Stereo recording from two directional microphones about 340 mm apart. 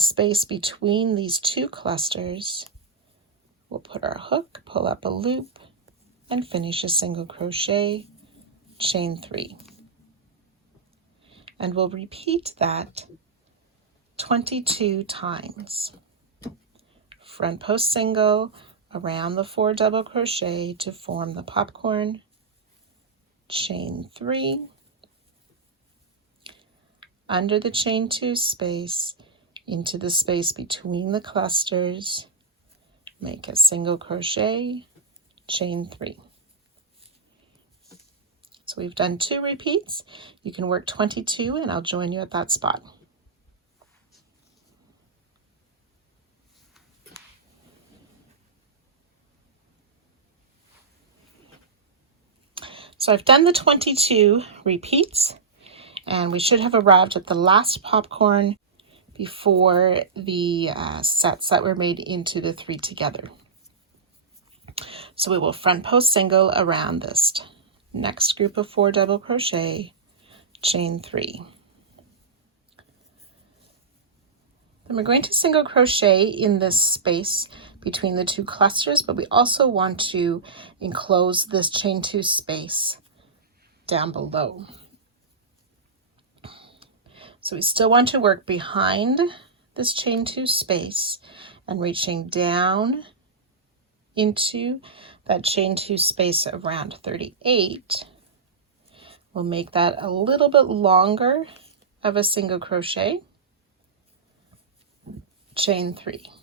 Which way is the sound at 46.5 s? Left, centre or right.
Centre.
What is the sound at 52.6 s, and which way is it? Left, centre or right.
Speech, centre.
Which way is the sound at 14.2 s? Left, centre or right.
Centre.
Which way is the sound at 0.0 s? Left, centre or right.
Centre.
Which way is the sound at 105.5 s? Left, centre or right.
Centre.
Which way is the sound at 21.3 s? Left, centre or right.
Centre.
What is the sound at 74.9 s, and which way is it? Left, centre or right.
Speech, centre.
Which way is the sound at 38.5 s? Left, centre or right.
Centre.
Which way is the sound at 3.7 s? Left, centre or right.
Centre.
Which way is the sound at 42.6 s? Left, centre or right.
Centre.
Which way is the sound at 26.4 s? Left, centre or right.
Centre.